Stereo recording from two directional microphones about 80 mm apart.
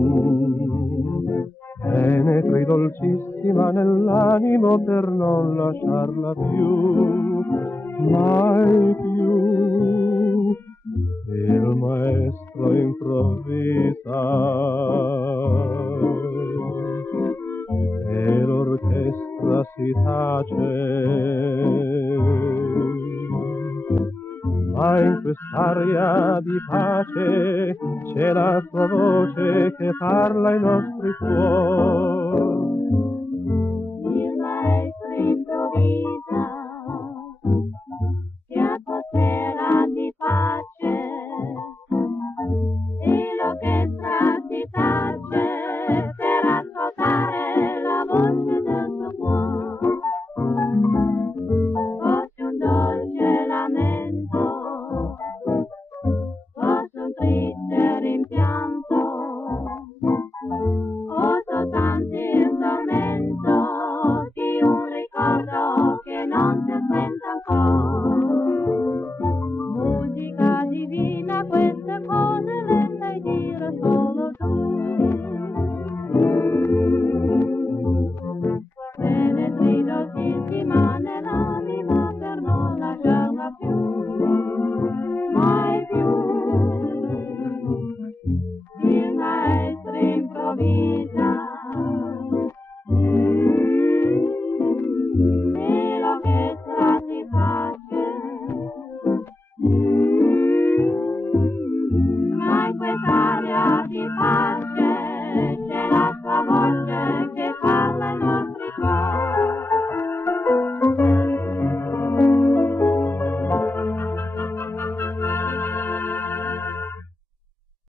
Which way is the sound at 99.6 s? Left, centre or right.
Left.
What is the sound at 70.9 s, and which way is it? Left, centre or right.
Music, left.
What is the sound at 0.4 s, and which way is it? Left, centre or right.
Music, left.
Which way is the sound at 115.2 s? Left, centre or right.
Left.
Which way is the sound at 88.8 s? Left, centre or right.
Left.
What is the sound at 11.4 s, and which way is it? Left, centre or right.
Mantra, left.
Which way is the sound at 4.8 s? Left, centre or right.
Left.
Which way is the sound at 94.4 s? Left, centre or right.
Left.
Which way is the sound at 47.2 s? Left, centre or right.
Left.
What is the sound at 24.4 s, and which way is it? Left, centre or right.
Music, left.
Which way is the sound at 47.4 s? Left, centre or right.
Left.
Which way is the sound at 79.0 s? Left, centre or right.
Left.